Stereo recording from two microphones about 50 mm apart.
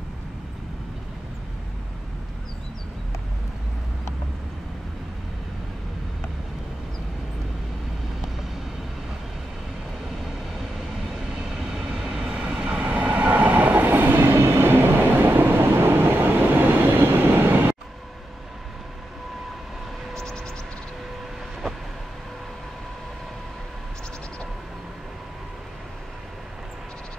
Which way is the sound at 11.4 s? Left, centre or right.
Centre.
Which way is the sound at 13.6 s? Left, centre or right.
Right.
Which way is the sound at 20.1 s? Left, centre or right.
Centre.